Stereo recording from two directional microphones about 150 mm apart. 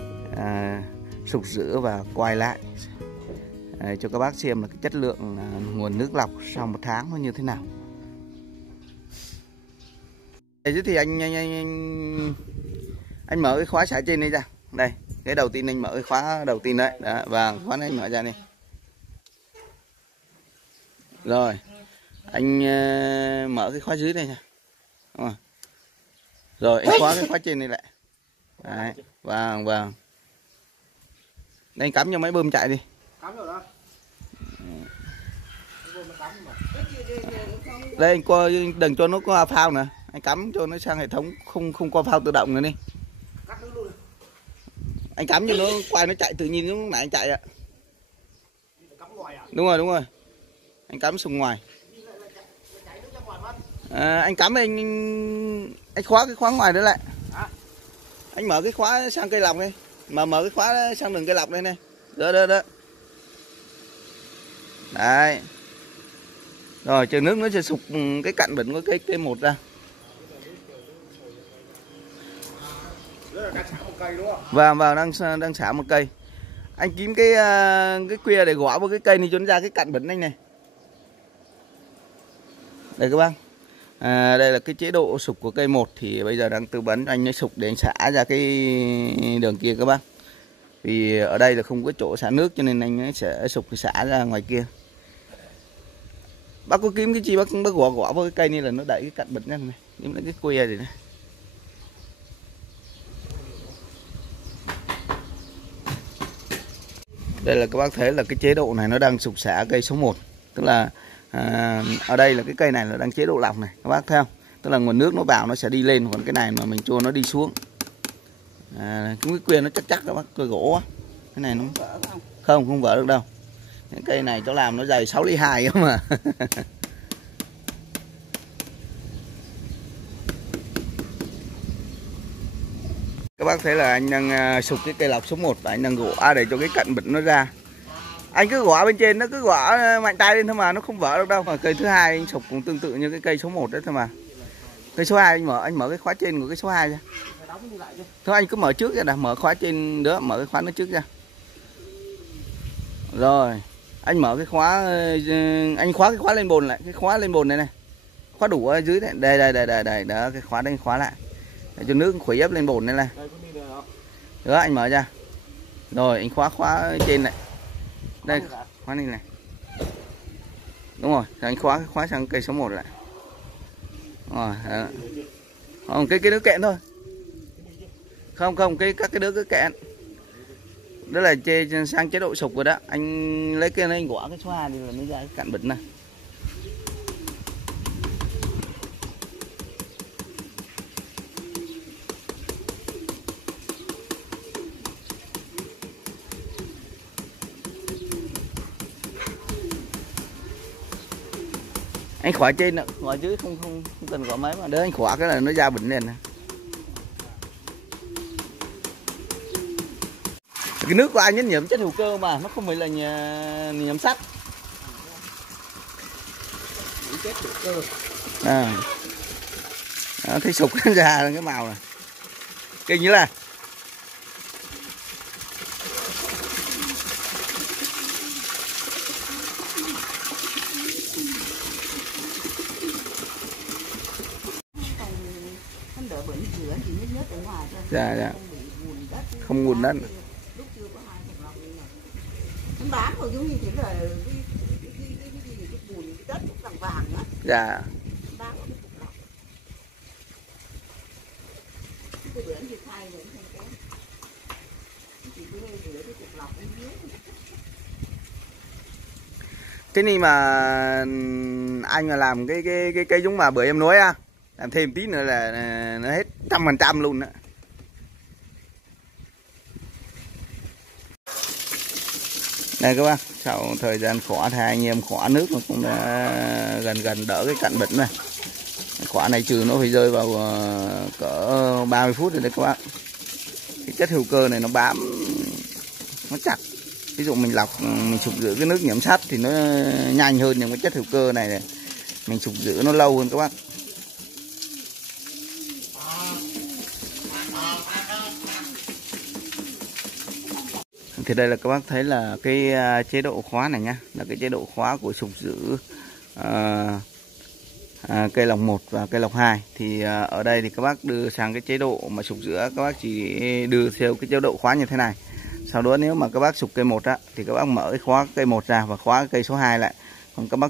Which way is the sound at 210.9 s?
20° right (ahead or behind).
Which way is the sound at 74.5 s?
25° right (ahead or behind).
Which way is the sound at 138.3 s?
5° right (ahead or behind).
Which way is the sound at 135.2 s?
25° left (ahead or behind).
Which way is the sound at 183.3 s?
30° right (ahead or behind).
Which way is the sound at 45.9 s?
50° right (ahead or behind).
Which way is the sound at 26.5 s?
35° right (ahead or behind).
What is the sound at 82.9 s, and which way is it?
Speech, 45° right (ahead or behind).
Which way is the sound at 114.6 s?
20° right (ahead or behind).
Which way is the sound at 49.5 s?
45° right (ahead or behind).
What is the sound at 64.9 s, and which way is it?
Speech, 25° right (ahead or behind).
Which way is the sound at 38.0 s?
45° right (ahead or behind).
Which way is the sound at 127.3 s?
5° right (ahead or behind).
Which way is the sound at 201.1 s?
5° right (ahead or behind).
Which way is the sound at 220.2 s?
10° right (ahead or behind).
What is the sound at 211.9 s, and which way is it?
Speech, 40° right (ahead or behind).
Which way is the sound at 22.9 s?
35° right (ahead or behind).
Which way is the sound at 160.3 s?
15° right (ahead or behind).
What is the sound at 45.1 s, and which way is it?
Speech, 45° right (ahead or behind).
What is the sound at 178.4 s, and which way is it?
Speech, 25° right (ahead or behind).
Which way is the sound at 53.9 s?
40° right (ahead or behind).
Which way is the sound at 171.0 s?
25° right (ahead or behind).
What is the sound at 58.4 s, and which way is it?
Speech, 50° right (ahead or behind).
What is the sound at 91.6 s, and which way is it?
Speech, 25° right (ahead or behind).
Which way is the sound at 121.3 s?
45° right (ahead or behind).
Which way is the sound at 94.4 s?
20° right (ahead or behind).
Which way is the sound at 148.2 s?
25° right (ahead or behind).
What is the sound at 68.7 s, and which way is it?
Speech, 35° right (ahead or behind).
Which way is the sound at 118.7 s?
35° right (ahead or behind).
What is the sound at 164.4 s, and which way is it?
Speech, 25° right (ahead or behind).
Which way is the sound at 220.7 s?
20° right (ahead or behind).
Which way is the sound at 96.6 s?
30° right (ahead or behind).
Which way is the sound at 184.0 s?
40° right (ahead or behind).